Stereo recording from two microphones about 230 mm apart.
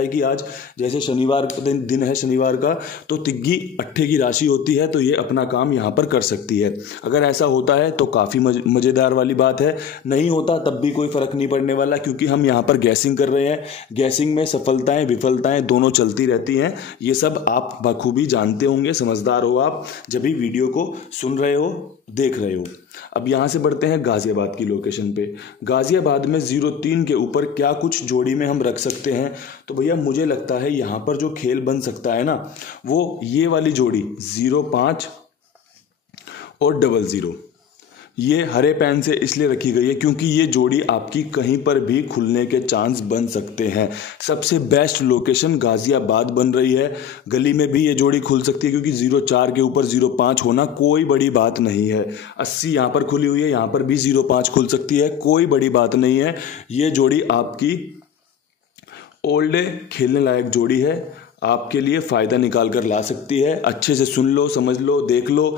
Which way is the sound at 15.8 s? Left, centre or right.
Left.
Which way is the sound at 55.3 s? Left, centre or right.
Left.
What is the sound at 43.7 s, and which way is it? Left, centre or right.
Speech, left.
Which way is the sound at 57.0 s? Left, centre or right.
Left.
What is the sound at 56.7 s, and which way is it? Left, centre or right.
Speech, left.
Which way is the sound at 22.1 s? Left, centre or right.
Left.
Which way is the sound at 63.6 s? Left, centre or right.
Left.